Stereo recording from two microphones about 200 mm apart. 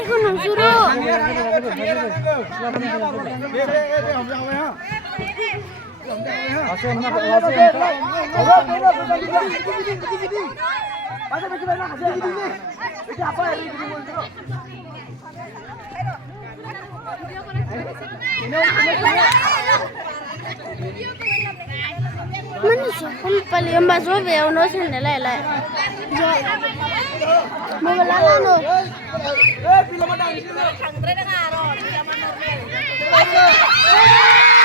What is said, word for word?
Manusia, kamu paling embas wae, ono sing lele. Jo, mau lala no. Eh, film ada di sini.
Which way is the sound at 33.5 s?
25° right (ahead or behind).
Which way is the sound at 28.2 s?
30° right (ahead or behind).